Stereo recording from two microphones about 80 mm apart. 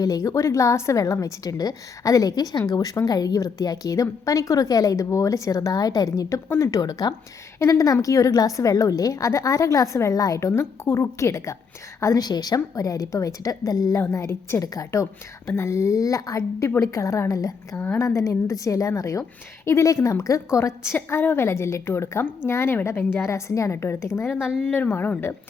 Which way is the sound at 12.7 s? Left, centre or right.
Left.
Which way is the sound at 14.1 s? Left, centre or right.
Left.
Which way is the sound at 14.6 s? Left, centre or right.
Left.